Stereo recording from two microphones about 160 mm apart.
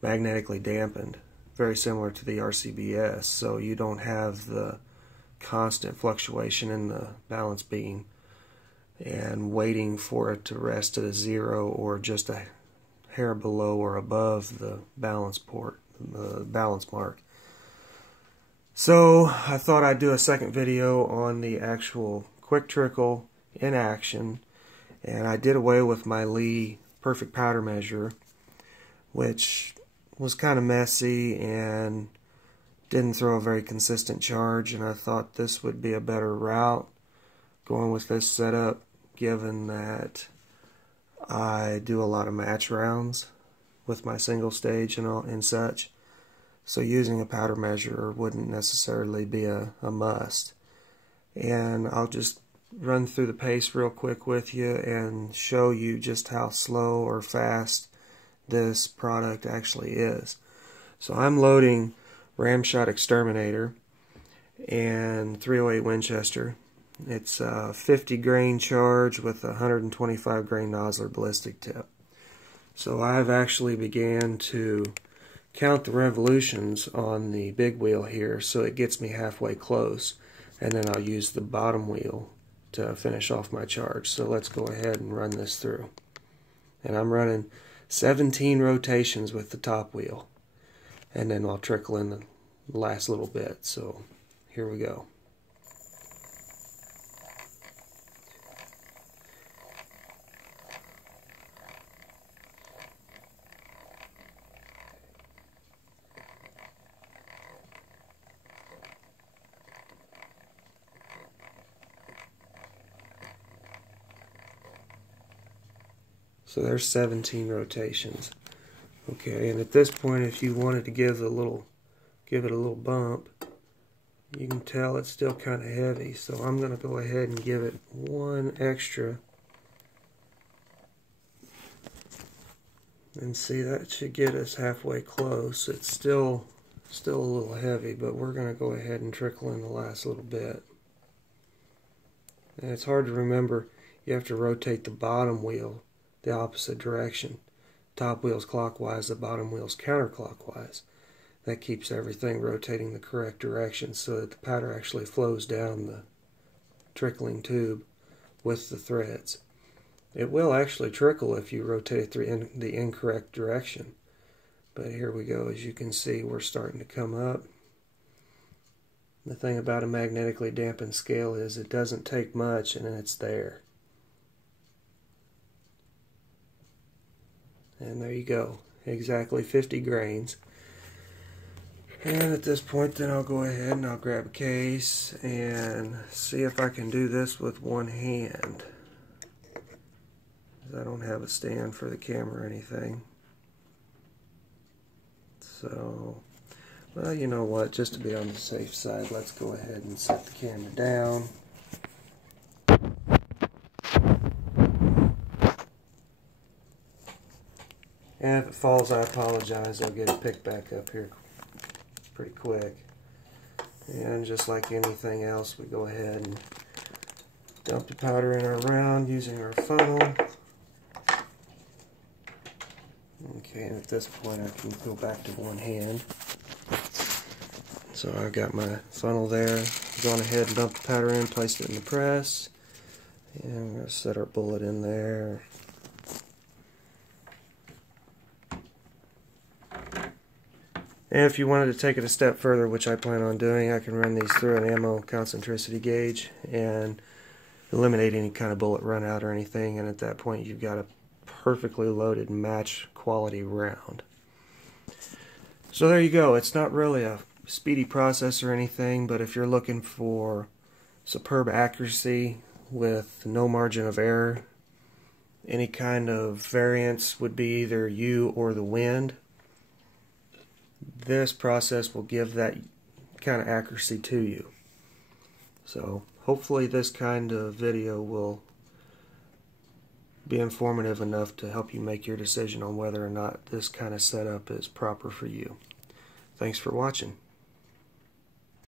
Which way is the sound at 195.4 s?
15° left (ahead or behind).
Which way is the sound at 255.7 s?
Centre (ahead or behind).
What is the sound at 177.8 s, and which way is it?
Speech, 5° left (ahead or behind).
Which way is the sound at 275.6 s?
10° right (ahead or behind).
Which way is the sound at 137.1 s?
10° right (ahead or behind).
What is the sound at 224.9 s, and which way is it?
Speech, 45° left (ahead or behind).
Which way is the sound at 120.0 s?
10° left (ahead or behind).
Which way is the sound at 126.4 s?
Centre (ahead or behind).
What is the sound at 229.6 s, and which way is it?
Speech, 70° right (ahead or behind).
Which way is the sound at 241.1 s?
10° left (ahead or behind).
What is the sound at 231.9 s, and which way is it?
Speech, 5° right (ahead or behind).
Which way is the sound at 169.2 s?
5° left (ahead or behind).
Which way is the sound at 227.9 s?
5° left (ahead or behind).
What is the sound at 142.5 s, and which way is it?
Speech, 5° right (ahead or behind).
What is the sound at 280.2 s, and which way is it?
Speech, centre (ahead or behind).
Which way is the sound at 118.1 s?
30° right (ahead or behind).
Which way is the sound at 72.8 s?
15° right (ahead or behind).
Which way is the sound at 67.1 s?
15° right (ahead or behind).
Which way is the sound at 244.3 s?
Centre (ahead or behind).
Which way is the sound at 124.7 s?
15° left (ahead or behind).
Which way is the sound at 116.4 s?
Centre (ahead or behind).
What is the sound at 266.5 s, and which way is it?
Speech, 15° right (ahead or behind).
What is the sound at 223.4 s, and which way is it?
Speech, 70° left (ahead or behind).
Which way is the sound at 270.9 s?
10° right (ahead or behind).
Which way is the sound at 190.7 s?
10° left (ahead or behind).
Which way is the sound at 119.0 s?
10° right (ahead or behind).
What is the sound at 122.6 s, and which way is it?
Speech, 10° left (ahead or behind).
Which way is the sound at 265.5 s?
5° right (ahead or behind).